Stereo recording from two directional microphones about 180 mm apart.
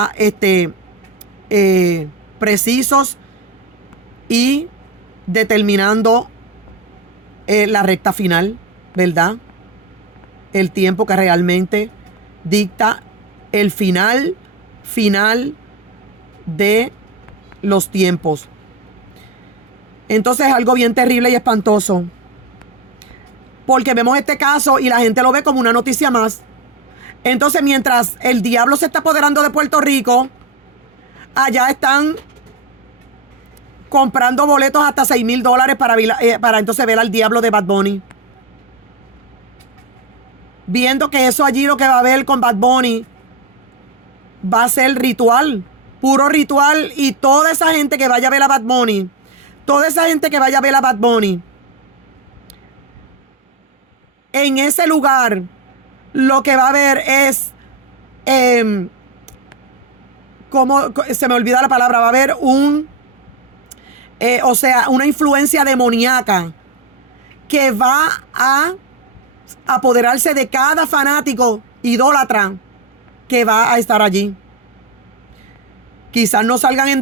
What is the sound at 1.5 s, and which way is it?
Speech, 40° right (ahead or behind).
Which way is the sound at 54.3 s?
40° right (ahead or behind).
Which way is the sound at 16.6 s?
35° right (ahead or behind).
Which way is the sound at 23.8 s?
40° right (ahead or behind).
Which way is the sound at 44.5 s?
40° right (ahead or behind).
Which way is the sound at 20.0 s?
35° right (ahead or behind).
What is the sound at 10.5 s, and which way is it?
Speech, 35° right (ahead or behind).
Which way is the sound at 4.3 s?
40° right (ahead or behind).